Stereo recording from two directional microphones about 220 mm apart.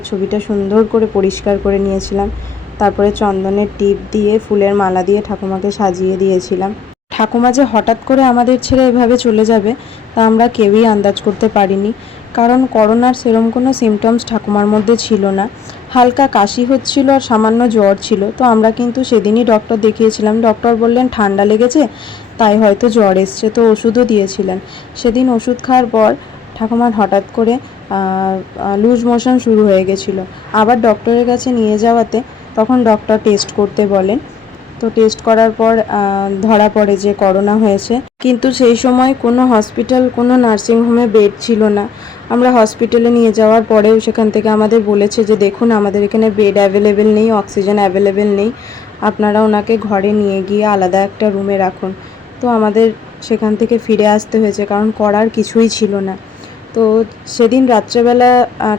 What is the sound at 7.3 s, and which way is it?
A woman's voice, 25° left (ahead or behind).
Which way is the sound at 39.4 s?
15° left (ahead or behind).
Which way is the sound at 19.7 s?
20° left (ahead or behind).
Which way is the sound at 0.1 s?
10° left (ahead or behind).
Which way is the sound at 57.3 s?
20° left (ahead or behind).